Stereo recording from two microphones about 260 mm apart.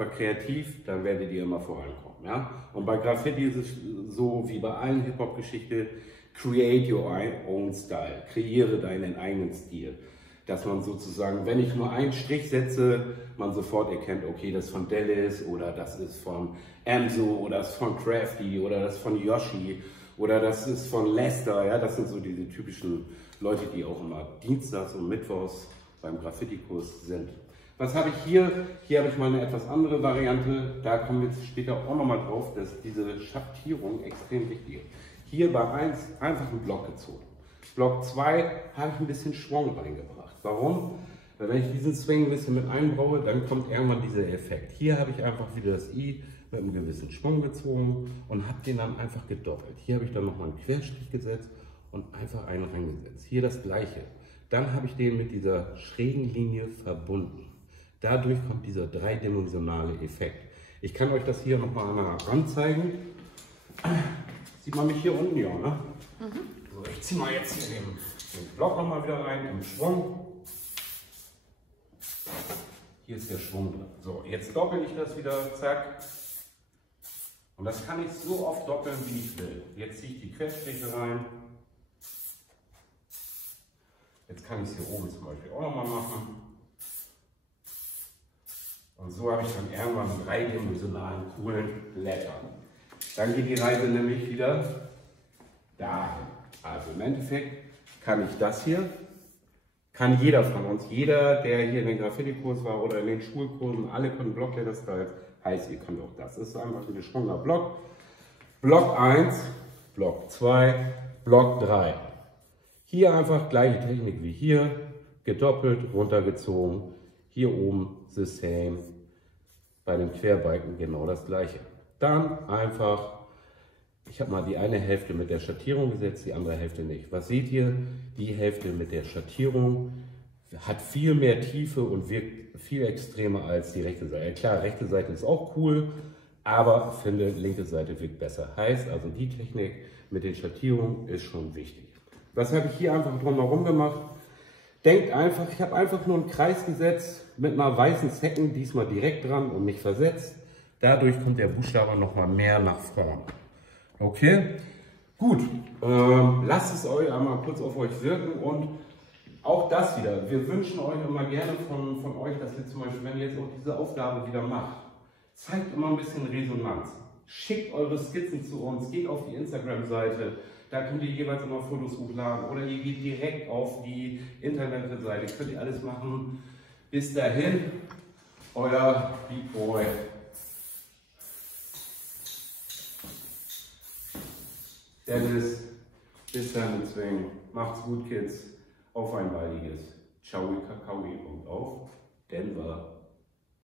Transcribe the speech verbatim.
kreativ, dann werdet ihr immer vorankommen. Ja? Und bei Graffiti ist es so wie bei allen Hip-Hop-Geschichten, create your own style, kreiere deinen eigenen Stil. Dass man sozusagen, wenn ich nur einen Strich setze, man sofort erkennt, okay, das ist von Dallas oder das ist von Amzo oder das ist von Crafty oder das ist von Yoshi oder das ist von Lester. Ja? Das sind so diese typischen Leute, die auch immer dienstags und mittwochs beim Graffiti-Kurs sind. Was habe ich hier? Hier habe ich mal eine etwas andere Variante. Da kommen wir jetzt später auch nochmal drauf, dass diese Schattierung extrem wichtig ist. Hier bei eins einfach einen Block gezogen. Block zwei habe ich ein bisschen Schwung reingebracht. Warum? Weil wenn ich diesen Swing ein bisschen mit einbaue, dann kommt irgendwann dieser Effekt. Hier habe ich einfach wieder das I mit einem gewissen Schwung gezogen und habe den dann einfach gedoppelt. Hier habe ich dann nochmal einen Querstrich gesetzt und einfach einen reingesetzt. Hier das gleiche. Dann habe ich den mit dieser schrägen Linie verbunden. Dadurch kommt dieser dreidimensionale Effekt. Ich kann euch das hier nochmal einmal anzeigen. Sieht man mich hier unten? Ja, ne? Mhm. So, ich ziehe mal jetzt hier den, den Block nochmal wieder rein im Schwung. Hier ist der Schwung drin. So, jetzt doppel ich das wieder, zack. Und das kann ich so oft doppeln, wie ich will. Jetzt ziehe ich die Querstriche rein. Jetzt kann ich es hier oben zum Beispiel auch nochmal machen. Und so habe ich dann irgendwann einen dreidimensionalen, coolen Blätter. Dann geht die Reise nämlich wieder dahin. Also im Endeffekt kann ich das hier, kann jeder von uns, jeder, der hier in den Graffiti-Kurs war oder in den Schulkursen, alle können Blockletter-Styles, heißt, ihr könnt auch das. Das ist einfach ein geschwungener Block. Block eins, Block zwei, Block drei. Hier einfach gleiche Technik wie hier, gedoppelt, runtergezogen. Hier oben the same, bei dem Querbalken genau das gleiche. Dann einfach, ich habe mal die eine Hälfte mit der Schattierung gesetzt, die andere Hälfte nicht. Was seht ihr? Die Hälfte mit der Schattierung hat viel mehr Tiefe und wirkt viel extremer als die rechte Seite. Klar, rechte Seite ist auch cool, aber ich finde, linke Seite wirkt besser. Heißt also, die Technik mit den Schattierungen ist schon wichtig. Was habe ich hier einfach drumherum gemacht? Denkt einfach, ich habe einfach nur einen Kreis gesetzt mit einer weißen Second, diesmal direkt dran und nicht versetzt. Dadurch kommt der Buchstabe nochmal mehr nach vorne. Okay, gut. Ähm, lasst es euch einmal kurz auf euch wirken und auch das wieder. Wir wünschen euch immer gerne von, von euch, dass ihr zum Beispiel, wenn ihr jetzt auch diese Aufgabe wieder macht, zeigt immer ein bisschen Resonanz. Schickt eure Skizzen zu uns, geht auf die Instagram-Seite. Da könnt ihr jeweils immer Fotos hochladen oder ihr geht direkt auf die Internetseite. Könnt ihr alles machen. Bis dahin, euer Beat Boy. Dennis, bis dann mit Swing. Macht's gut, Kids. Auf ein baldiges. Ciao, Kakao und auf Denver.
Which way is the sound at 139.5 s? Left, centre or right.
Centre.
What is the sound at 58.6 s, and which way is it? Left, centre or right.
A man's voice, right.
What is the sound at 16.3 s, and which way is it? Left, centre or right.
A man's voice, centre.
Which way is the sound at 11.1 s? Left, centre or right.
Centre.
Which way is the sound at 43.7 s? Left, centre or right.
Right.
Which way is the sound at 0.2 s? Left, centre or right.
Centre.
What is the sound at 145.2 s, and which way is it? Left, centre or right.
Speech, centre.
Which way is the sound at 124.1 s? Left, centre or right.
Right.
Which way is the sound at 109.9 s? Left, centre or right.
Centre.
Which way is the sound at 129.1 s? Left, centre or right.
Right.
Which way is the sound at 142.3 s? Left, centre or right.
Centre.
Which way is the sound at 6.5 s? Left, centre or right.
Centre.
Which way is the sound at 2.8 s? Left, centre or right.
Centre.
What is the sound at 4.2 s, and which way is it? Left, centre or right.
A man's voice, centre.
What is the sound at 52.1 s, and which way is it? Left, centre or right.
A man's voice, right.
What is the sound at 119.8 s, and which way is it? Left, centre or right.
A man's voice, right.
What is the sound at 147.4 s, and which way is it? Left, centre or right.
Speech, centre.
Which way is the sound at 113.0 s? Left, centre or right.
Right.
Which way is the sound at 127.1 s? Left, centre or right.
Right.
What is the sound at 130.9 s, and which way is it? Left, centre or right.
Speech, right.